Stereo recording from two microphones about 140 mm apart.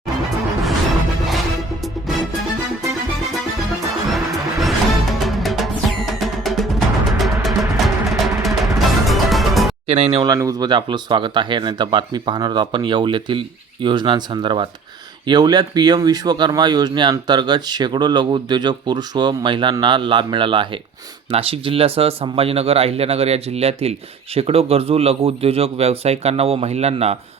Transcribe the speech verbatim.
चेन्नई येवला न्यूजमध्ये आपलं स्वागत आहे आणि आता बातमी पाहणार आहोत आपण येवल्यातील योजनांसंदर्भात। येवल्यात पी एम विश्वकर्मा योजनेअंतर्गत शेकडो लघु उद्योजक पुरुष व महिलांना लाभ मिळाला आहे। नाशिक जिल्ह्यासह संभाजीनगर, अहिल्यानगर या जिल्ह्यातील शेकडो गरजू लघु उद्योजक व्यावसायिकांना व महिलांना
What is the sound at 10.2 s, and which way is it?
Speech, 25° right (ahead or behind).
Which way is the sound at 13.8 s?
35° right (ahead or behind).